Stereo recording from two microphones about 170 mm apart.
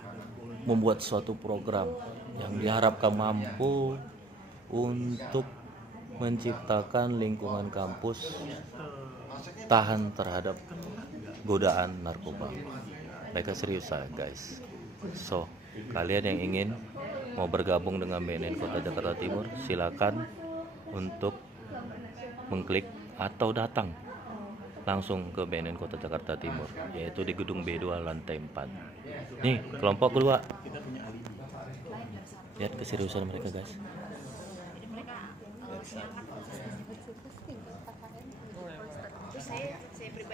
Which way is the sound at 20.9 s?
15° right (ahead or behind).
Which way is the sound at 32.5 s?
40° right (ahead or behind).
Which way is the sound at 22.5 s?
15° right (ahead or behind).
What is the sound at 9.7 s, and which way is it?
Speech, 25° right (ahead or behind).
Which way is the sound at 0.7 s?
30° right (ahead or behind).